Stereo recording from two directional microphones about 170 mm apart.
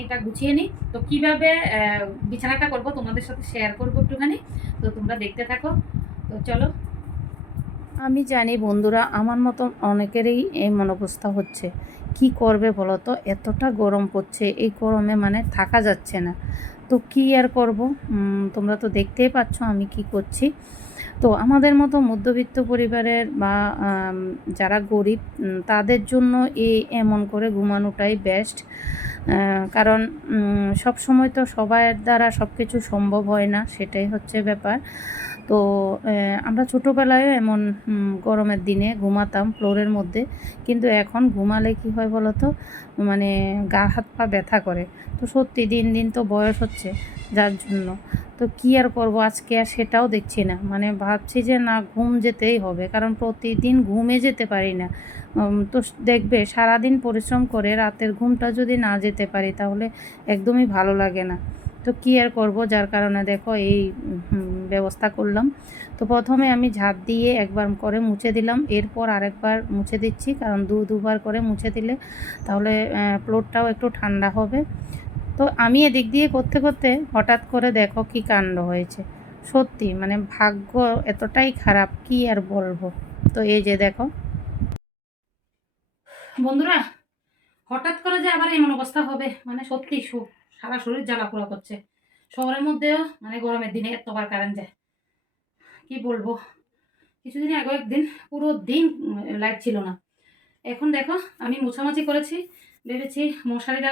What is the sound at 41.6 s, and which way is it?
A woman's voice, 15° left (ahead or behind).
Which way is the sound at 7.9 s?
15° left (ahead or behind).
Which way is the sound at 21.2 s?
15° left (ahead or behind).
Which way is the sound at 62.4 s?
15° left (ahead or behind).